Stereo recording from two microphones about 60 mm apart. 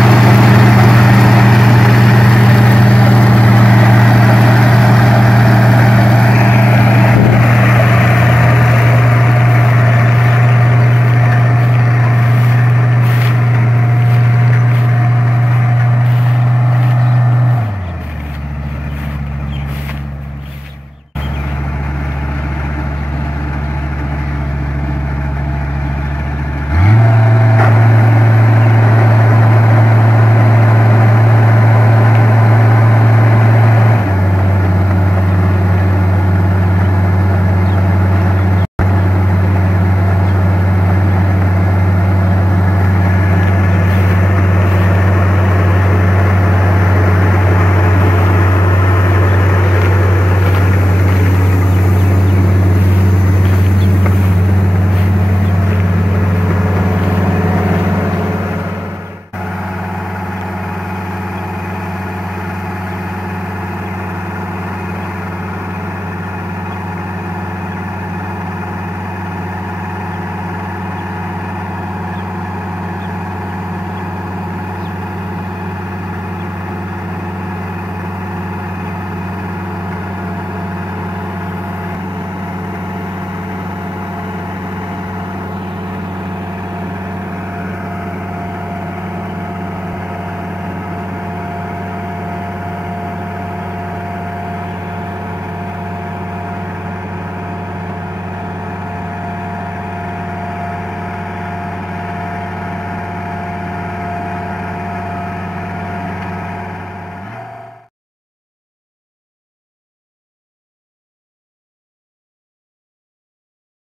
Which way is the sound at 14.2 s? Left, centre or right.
Centre.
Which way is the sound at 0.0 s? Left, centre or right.
Centre.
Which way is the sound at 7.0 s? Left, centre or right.
Centre.